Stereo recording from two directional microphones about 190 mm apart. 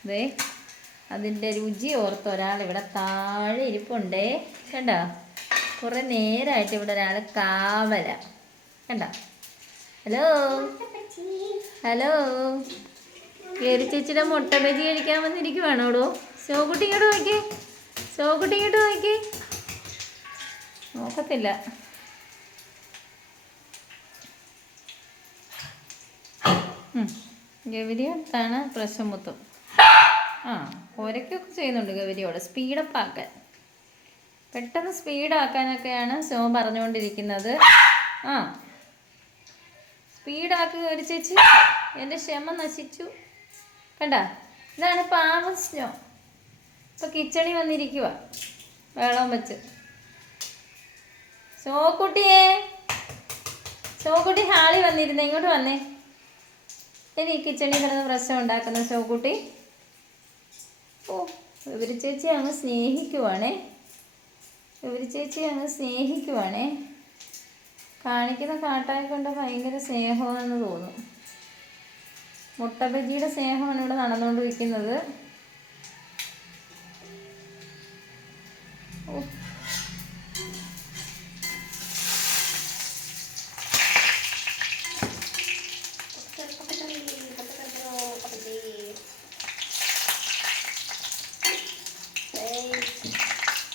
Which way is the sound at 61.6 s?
15° right (ahead or behind).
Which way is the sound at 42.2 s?
10° right (ahead or behind).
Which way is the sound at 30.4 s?
Centre (ahead or behind).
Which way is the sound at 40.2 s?
10° right (ahead or behind).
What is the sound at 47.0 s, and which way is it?
A woman's voice, 10° right (ahead or behind).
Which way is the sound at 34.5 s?
5° right (ahead or behind).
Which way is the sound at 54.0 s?
20° right (ahead or behind).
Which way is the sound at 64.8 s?
15° right (ahead or behind).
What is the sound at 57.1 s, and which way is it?
A woman's voice, 15° right (ahead or behind).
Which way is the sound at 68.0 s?
15° right (ahead or behind).